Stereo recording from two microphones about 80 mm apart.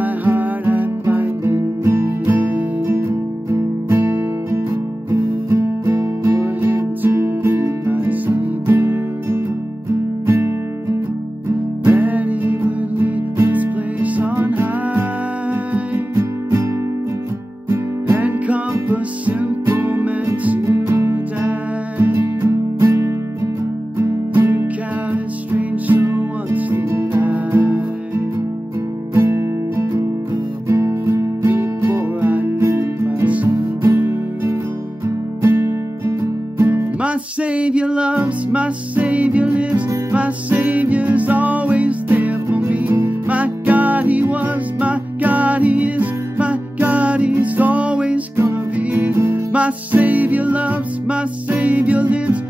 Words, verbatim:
my heart I find in you, for him to be my Savior, that he would lead this place on high and come for simple men to die. You counted strange so once that I, before I knew my Savior. My Savior loves, my Savior lives, my Savior's always there for me. My God he was, my God he is, my God he's always gonna be. My Savior loves, my Savior lives,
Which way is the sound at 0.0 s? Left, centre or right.
Right.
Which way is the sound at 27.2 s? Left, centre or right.
Right.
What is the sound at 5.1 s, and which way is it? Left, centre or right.
Music, right.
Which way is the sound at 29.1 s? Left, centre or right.
Right.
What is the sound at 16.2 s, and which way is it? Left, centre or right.
Music, right.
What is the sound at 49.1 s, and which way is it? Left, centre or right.
Music, right.